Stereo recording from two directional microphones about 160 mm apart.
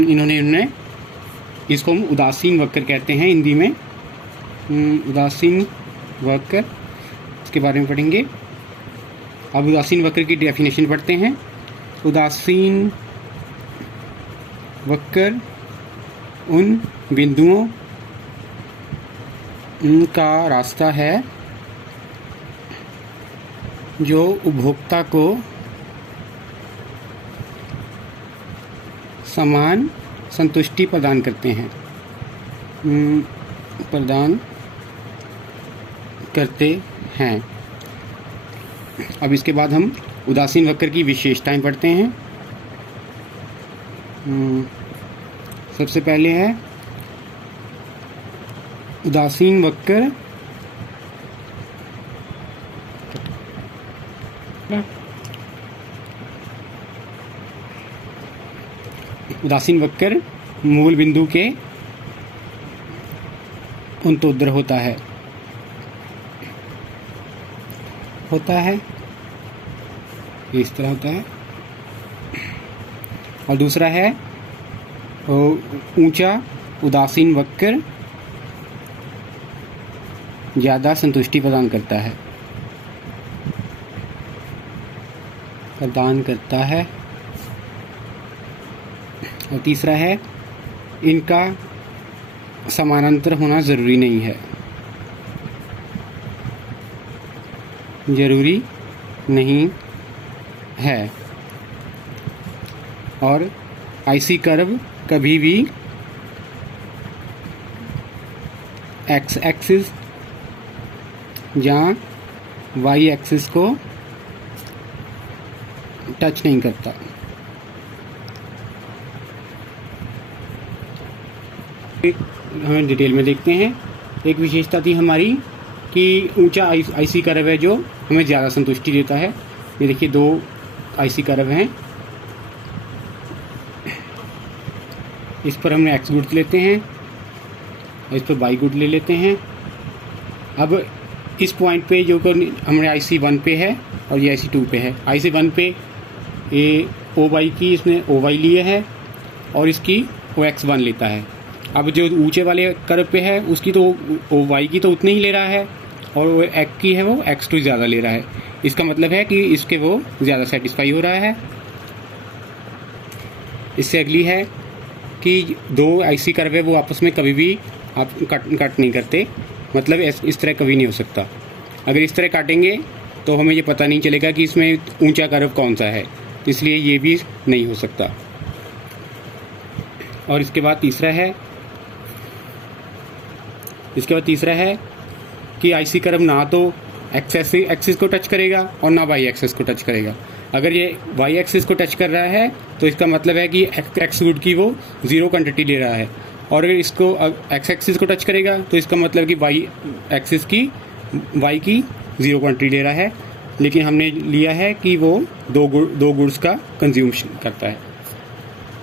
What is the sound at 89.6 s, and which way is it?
Speech, 90° right.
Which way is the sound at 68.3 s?
70° right (ahead or behind).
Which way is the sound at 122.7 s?
90° right.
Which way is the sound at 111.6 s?
80° right.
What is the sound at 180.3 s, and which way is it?
Speech, 90° right.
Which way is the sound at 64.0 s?
85° right.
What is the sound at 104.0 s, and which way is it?
Speech, 90° right.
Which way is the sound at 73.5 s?
90° right.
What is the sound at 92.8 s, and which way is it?
Speech, 75° right (ahead or behind).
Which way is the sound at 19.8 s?
85° right.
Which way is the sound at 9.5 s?
80° right.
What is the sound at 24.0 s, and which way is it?
Speech, 75° right (ahead or behind).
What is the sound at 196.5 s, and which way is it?
Speech, 90° right.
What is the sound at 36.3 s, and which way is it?
Speech, 70° right (ahead or behind).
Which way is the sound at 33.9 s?
80° right.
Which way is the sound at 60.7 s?
70° right (ahead or behind).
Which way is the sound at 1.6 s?
90° right.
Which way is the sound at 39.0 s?
75° right (ahead or behind).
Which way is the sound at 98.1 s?
75° right (ahead or behind).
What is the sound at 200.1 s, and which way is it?
Speech, 90° right.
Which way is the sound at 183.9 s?
90° right.